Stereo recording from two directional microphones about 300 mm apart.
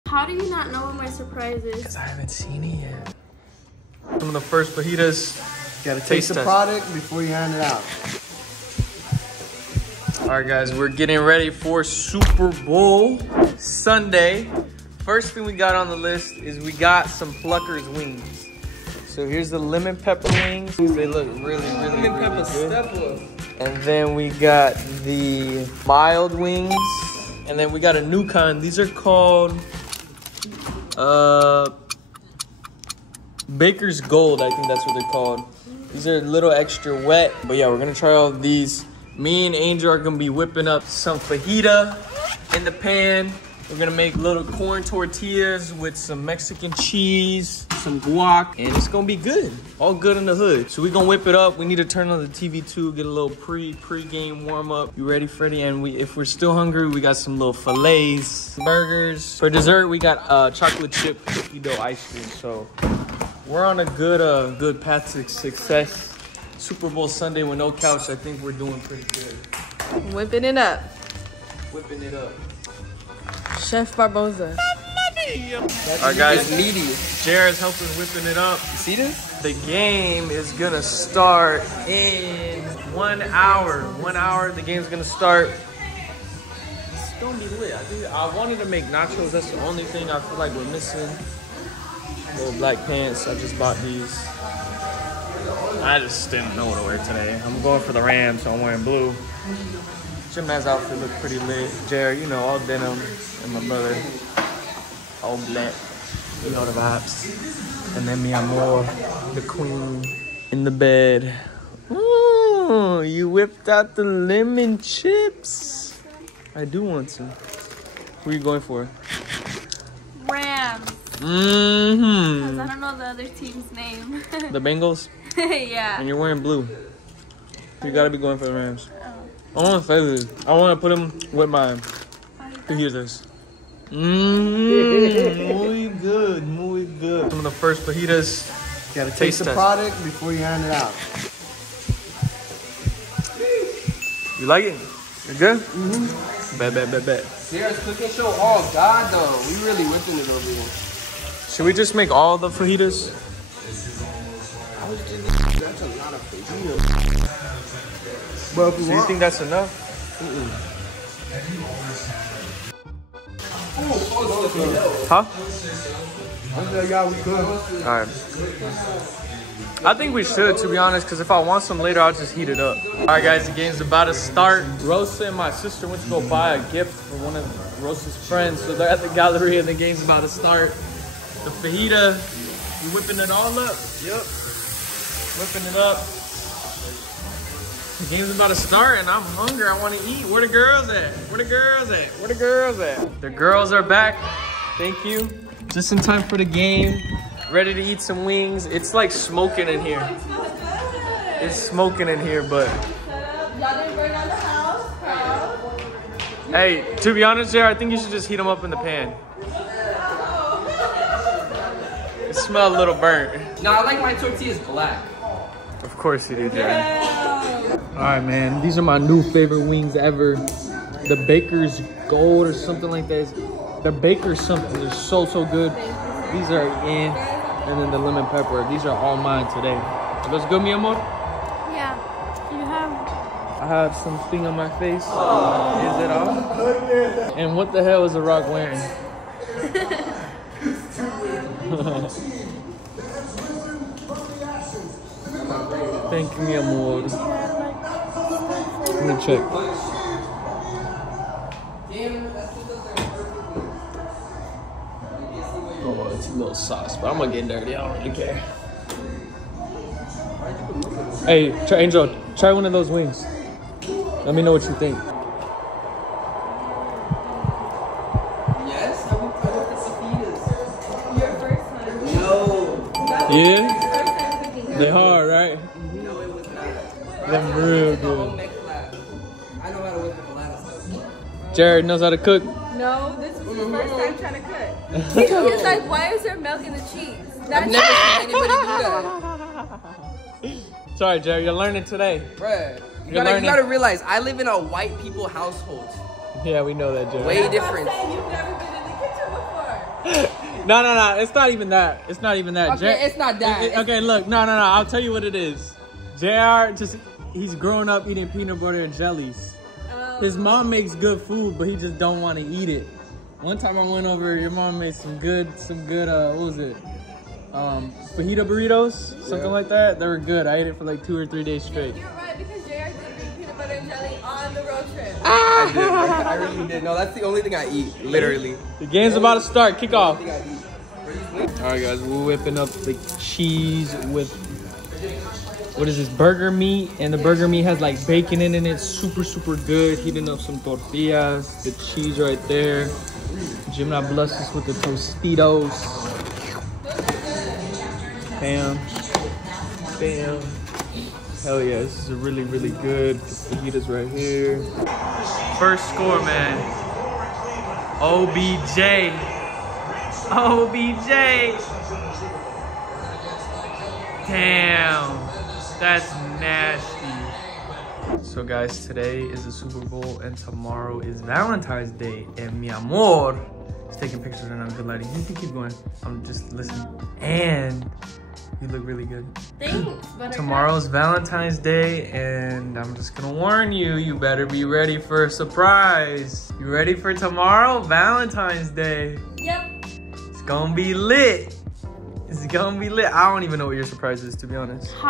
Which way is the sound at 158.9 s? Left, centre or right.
Centre.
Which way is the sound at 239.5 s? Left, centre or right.
Centre.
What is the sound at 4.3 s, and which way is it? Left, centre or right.
Speech, centre.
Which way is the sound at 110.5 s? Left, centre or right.
Centre.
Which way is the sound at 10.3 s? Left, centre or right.
Centre.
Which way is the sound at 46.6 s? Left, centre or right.
Left.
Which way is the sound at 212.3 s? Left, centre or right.
Centre.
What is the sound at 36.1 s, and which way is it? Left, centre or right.
Speech, centre.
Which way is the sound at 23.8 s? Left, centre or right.
Centre.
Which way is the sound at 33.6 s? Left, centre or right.
Centre.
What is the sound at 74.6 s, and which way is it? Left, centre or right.
Music, centre.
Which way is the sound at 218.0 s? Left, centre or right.
Centre.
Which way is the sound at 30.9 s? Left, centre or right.
Centre.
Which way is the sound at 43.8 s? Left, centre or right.
Left.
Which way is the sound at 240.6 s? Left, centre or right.
Centre.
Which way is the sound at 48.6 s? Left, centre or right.
Left.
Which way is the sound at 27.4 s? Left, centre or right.
Left.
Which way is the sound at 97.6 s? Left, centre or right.
Left.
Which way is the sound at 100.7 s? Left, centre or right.
Centre.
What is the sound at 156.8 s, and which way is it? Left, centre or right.
A man's voice, centre.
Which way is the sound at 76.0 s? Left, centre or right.
Centre.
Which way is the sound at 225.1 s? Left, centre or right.
Right.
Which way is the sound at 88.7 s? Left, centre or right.
Left.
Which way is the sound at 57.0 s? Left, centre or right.
Left.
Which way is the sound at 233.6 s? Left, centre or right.
Centre.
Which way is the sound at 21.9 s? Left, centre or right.
Left.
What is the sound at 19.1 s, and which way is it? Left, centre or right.
Speech, centre.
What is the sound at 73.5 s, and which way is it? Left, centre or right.
A man's voice, centre.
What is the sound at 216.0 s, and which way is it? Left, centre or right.
Speech, centre.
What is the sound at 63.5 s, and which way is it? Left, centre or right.
Speech, centre.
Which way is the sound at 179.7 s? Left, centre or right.
Left.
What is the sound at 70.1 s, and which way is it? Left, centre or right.
Speech, centre.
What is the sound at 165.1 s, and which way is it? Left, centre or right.
A man's voice, centre.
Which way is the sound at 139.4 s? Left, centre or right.
Centre.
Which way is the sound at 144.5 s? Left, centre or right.
Centre.